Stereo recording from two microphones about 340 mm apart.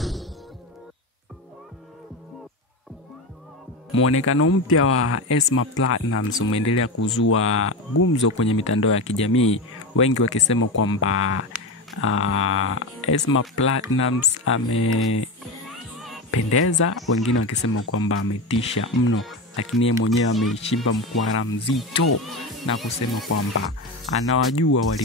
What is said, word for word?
Muonekano mpya wa Esma Platnumz umeendelea kuzua gumzo kwenye mitandao ya kijamii, wengi wakisema kwamba uh, Esma Platnumz amependeza, wengine wakisema kwamba ametisha mno, lakini yeye mwenyewe ameshimba mkwara mzito na kusema kwamba anawajua wali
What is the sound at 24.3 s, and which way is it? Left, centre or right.
Speech, left.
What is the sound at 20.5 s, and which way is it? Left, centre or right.
Speech, centre.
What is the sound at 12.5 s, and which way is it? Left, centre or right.
Speech, left.